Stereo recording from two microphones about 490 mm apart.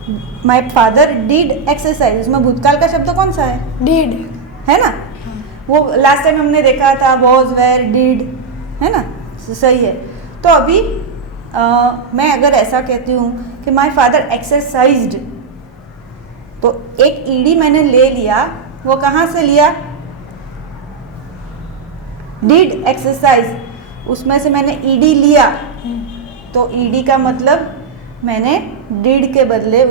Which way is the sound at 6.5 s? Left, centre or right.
Right.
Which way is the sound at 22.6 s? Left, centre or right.
Right.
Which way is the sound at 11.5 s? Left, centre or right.
Right.